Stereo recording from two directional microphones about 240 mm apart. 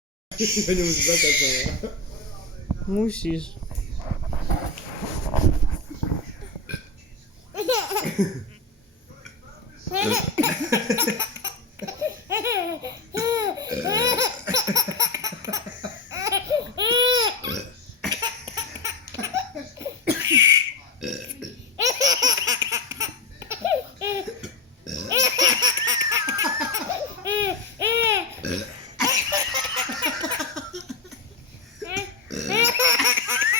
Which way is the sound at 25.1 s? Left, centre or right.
Centre.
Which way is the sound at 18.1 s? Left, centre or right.
Centre.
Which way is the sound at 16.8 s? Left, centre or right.
Centre.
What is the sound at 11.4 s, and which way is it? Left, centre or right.
Laughter, centre.